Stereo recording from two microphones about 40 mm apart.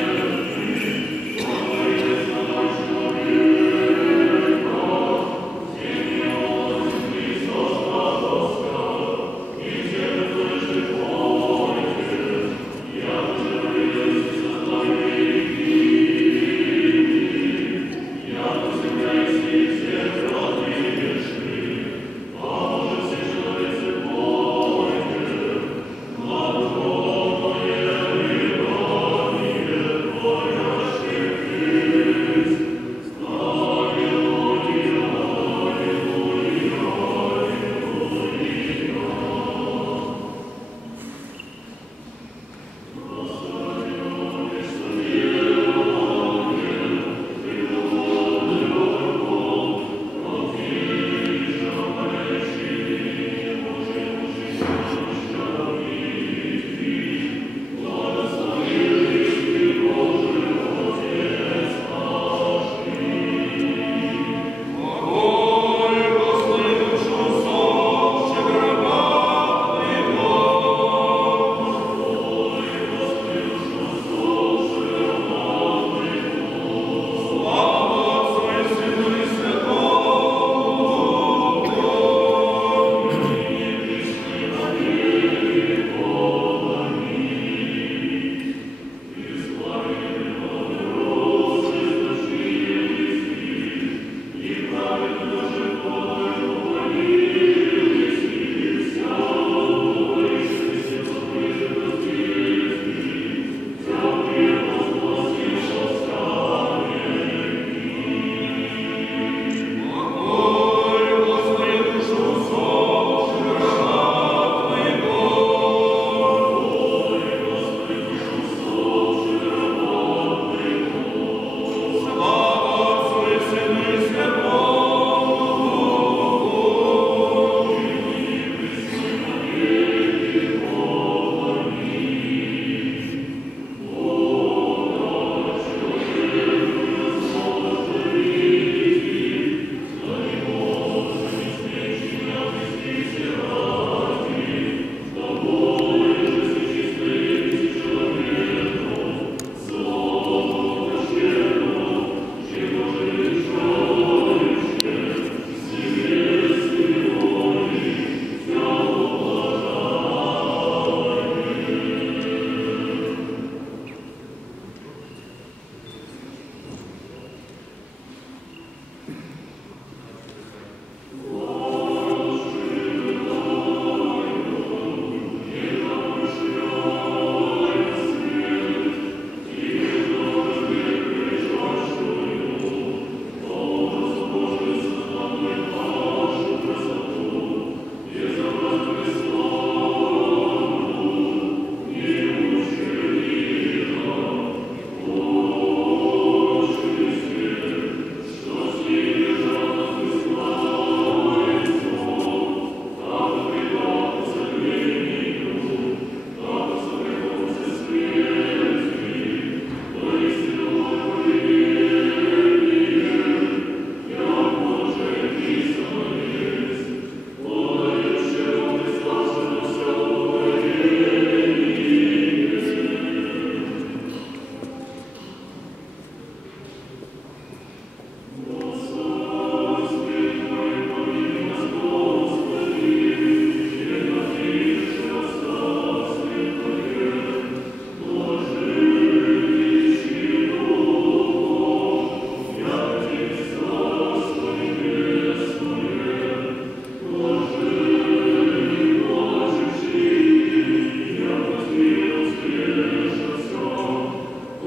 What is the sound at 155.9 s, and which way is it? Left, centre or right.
Choir, centre.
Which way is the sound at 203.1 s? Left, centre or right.
Centre.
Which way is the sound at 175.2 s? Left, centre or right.
Centre.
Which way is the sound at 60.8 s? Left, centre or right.
Centre.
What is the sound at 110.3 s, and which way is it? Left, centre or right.
Choir, centre.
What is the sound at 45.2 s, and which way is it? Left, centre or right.
Choir, centre.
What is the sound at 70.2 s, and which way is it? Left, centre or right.
Choir, centre.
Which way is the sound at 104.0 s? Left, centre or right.
Centre.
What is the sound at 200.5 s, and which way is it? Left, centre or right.
Music, centre.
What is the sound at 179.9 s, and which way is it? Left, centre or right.
Choir, centre.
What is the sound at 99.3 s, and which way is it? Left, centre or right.
Choir, centre.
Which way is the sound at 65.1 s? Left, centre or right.
Centre.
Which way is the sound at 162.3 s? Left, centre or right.
Centre.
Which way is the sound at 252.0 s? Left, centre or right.
Centre.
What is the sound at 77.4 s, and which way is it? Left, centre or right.
Choir, centre.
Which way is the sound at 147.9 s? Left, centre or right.
Centre.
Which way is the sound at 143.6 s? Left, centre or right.
Centre.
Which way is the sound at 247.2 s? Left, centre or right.
Centre.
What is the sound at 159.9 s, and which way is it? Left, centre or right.
Choir, centre.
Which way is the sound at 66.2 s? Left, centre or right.
Centre.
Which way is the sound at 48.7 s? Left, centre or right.
Centre.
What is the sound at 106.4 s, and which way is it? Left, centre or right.
Choir, centre.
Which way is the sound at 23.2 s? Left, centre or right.
Centre.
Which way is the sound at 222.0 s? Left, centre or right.
Centre.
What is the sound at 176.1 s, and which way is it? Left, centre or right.
Music, centre.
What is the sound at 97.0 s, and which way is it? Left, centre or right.
Choir, centre.